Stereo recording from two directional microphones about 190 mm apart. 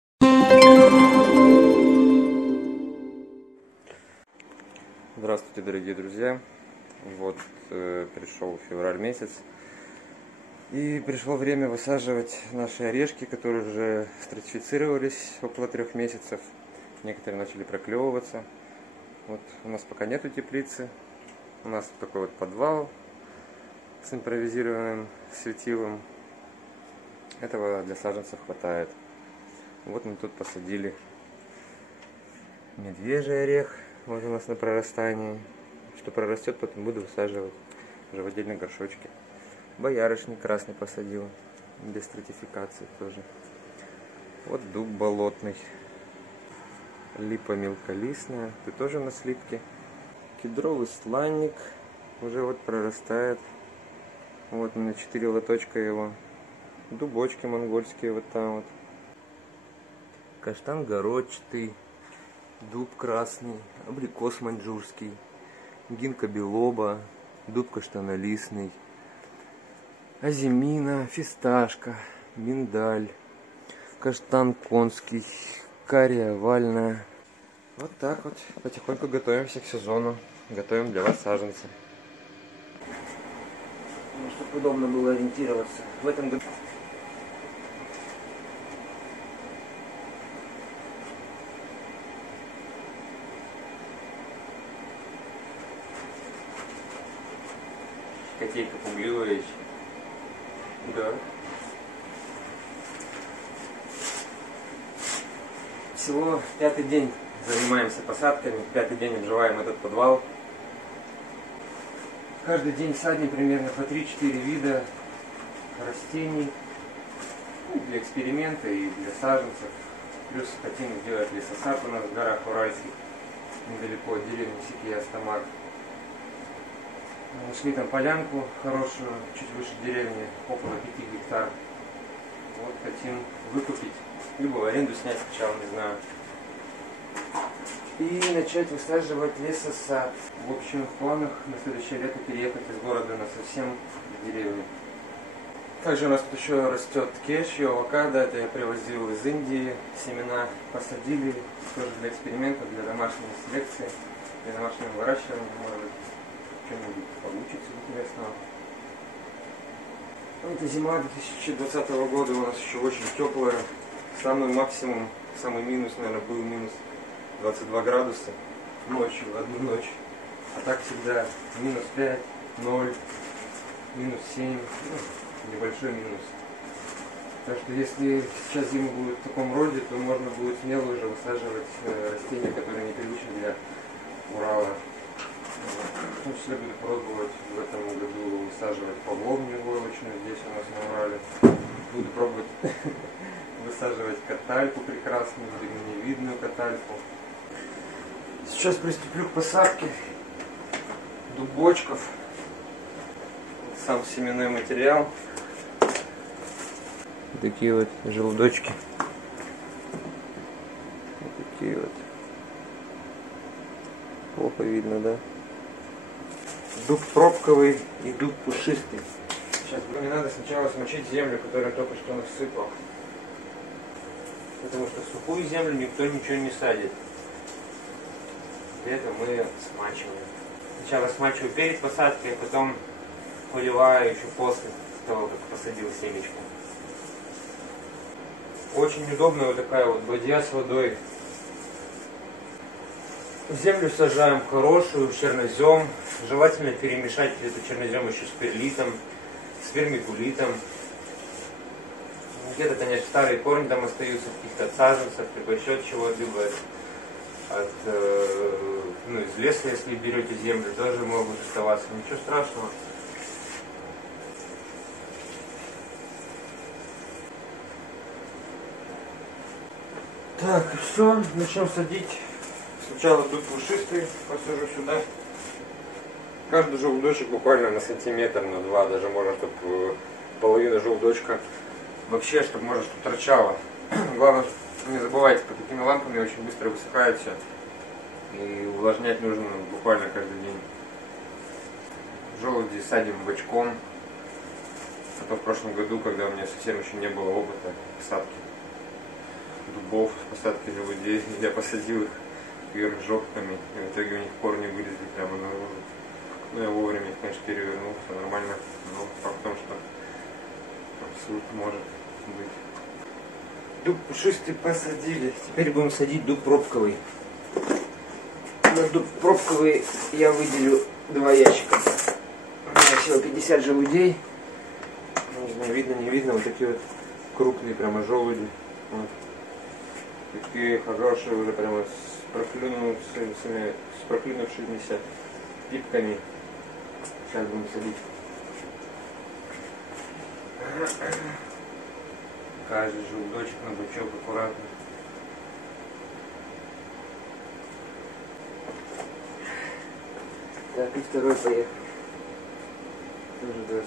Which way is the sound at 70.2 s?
5° right (ahead or behind).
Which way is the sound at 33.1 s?
5° right (ahead or behind).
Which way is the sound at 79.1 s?
15° right (ahead or behind).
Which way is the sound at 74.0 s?
20° right (ahead or behind).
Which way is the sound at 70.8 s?
10° right (ahead or behind).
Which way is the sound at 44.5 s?
15° right (ahead or behind).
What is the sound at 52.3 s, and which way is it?
Speech, 10° right (ahead or behind).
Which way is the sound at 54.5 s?
10° right (ahead or behind).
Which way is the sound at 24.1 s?
5° right (ahead or behind).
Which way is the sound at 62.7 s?
15° right (ahead or behind).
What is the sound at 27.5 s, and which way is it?
Speech, 5° right (ahead or behind).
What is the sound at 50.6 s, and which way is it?
Speech, 25° right (ahead or behind).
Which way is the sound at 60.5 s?
10° right (ahead or behind).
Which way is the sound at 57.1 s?
20° right (ahead or behind).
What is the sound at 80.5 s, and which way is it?
Speech, 5° right (ahead or behind).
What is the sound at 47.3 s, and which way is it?
Speech, 15° right (ahead or behind).